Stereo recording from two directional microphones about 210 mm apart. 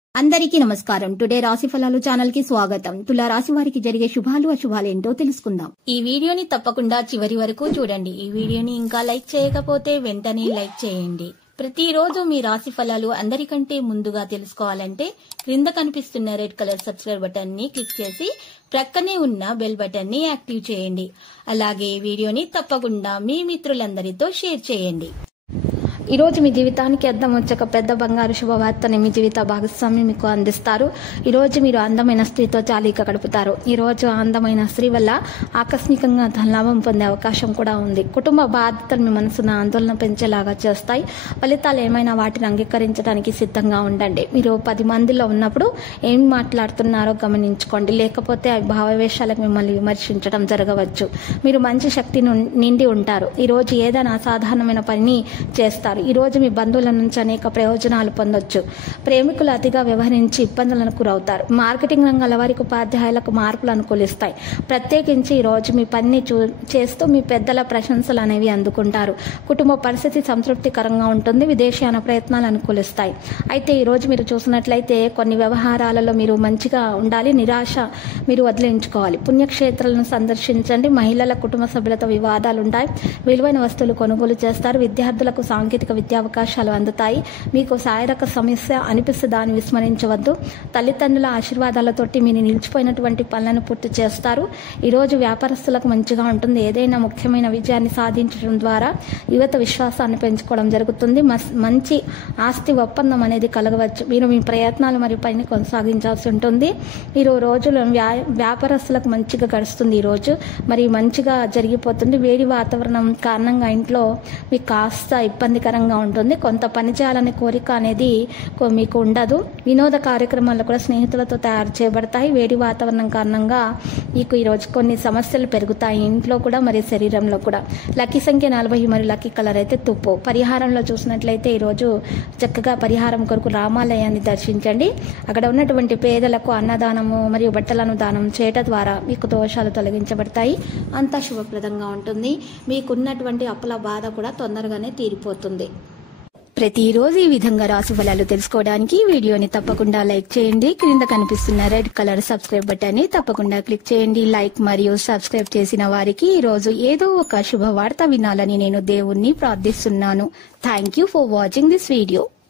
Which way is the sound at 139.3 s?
45° left (ahead or behind).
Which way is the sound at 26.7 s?
50° left (ahead or behind).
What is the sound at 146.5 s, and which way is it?
A woman's voice, 60° left (ahead or behind).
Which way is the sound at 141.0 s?
10° left (ahead or behind).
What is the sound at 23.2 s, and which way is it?
A woman's voice, 25° left (ahead or behind).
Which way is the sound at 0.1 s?
15° left (ahead or behind).